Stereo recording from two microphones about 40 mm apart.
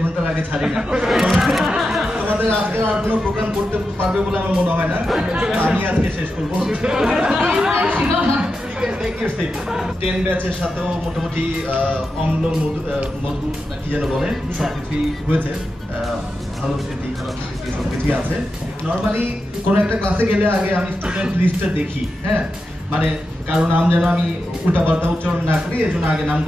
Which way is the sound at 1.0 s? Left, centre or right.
Centre.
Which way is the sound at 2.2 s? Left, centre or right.
Right.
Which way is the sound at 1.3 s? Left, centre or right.
Centre.